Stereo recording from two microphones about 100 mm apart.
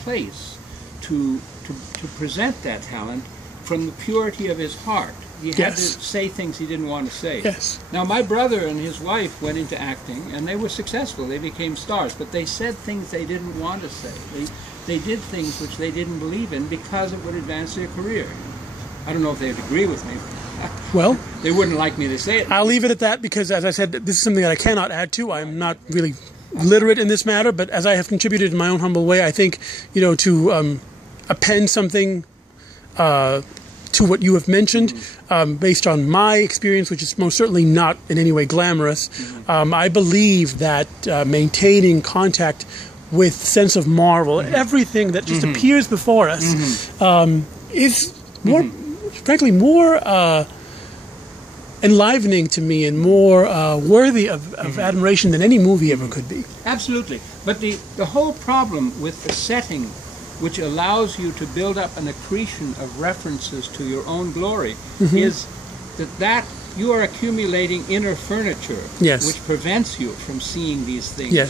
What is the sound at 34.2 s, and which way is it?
Speech, 55° left (ahead or behind).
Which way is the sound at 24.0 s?
40° left (ahead or behind).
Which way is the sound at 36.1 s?
40° left (ahead or behind).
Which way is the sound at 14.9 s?
50° left (ahead or behind).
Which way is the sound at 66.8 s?
60° left (ahead or behind).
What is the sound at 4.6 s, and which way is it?
Speech, 45° left (ahead or behind).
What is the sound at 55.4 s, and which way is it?
Speech, 55° left (ahead or behind).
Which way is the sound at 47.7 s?
90° left.